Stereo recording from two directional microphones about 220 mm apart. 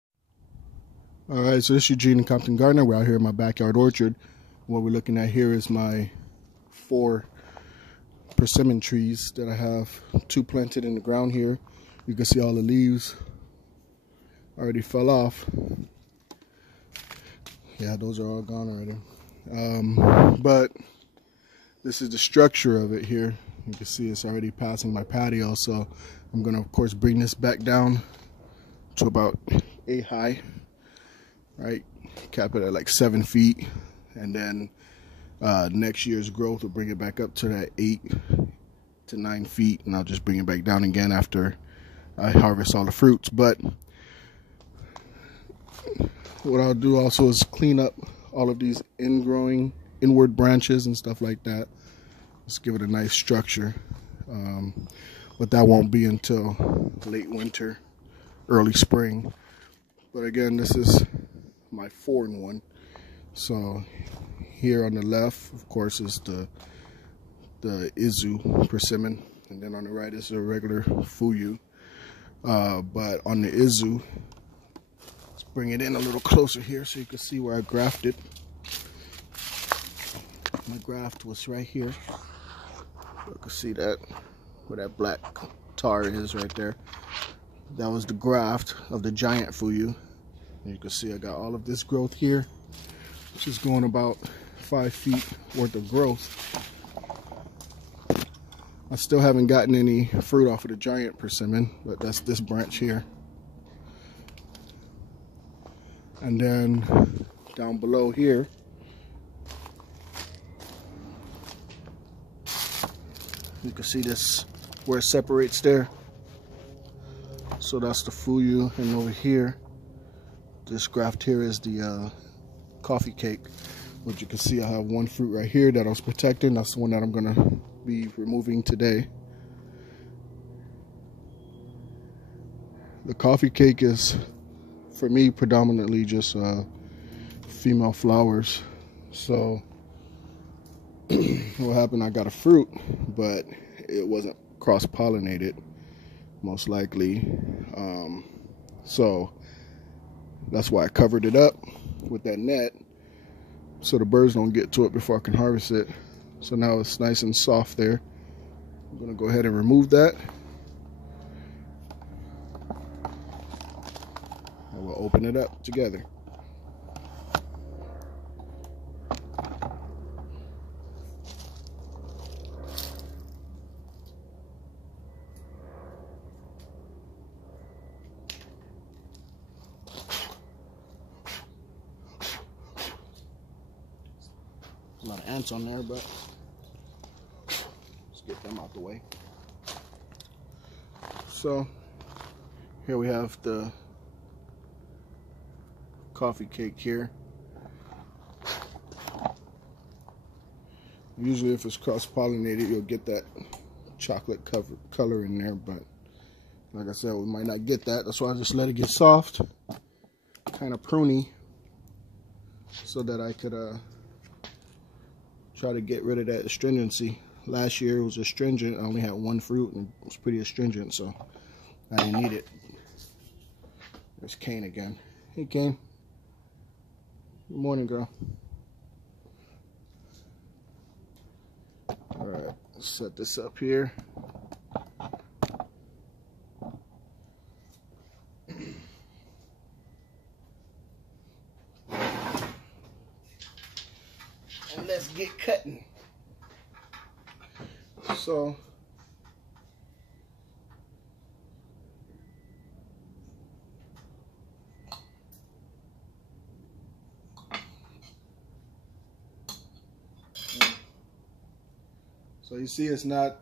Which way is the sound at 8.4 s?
40° left (ahead or behind).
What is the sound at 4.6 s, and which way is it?
Speech, 30° left (ahead or behind).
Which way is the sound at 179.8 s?
25° left (ahead or behind).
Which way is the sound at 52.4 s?
55° left (ahead or behind).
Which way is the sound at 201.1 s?
30° left (ahead or behind).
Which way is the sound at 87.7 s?
20° right (ahead or behind).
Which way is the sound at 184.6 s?
25° left (ahead or behind).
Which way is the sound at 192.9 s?
5° right (ahead or behind).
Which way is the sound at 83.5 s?
10° right (ahead or behind).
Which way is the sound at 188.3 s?
10° left (ahead or behind).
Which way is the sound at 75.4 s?
45° left (ahead or behind).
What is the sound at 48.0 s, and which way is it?
Speech, 35° left (ahead or behind).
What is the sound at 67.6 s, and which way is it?
Speech, 50° left (ahead or behind).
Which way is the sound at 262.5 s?
5° left (ahead or behind).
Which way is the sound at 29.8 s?
35° left (ahead or behind).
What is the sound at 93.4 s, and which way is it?
Speech, 55° left (ahead or behind).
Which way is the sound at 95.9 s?
50° left (ahead or behind).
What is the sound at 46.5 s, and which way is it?
Speech, 45° left (ahead or behind).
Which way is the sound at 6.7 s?
40° left (ahead or behind).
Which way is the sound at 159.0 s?
50° left (ahead or behind).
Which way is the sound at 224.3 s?
30° left (ahead or behind).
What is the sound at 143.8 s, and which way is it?
Speech, 35° left (ahead or behind).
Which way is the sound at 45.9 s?
40° left (ahead or behind).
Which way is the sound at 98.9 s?
45° left (ahead or behind).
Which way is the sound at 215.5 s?
25° left (ahead or behind).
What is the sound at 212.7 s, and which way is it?
Speech, 20° left (ahead or behind).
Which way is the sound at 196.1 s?
10° right (ahead or behind).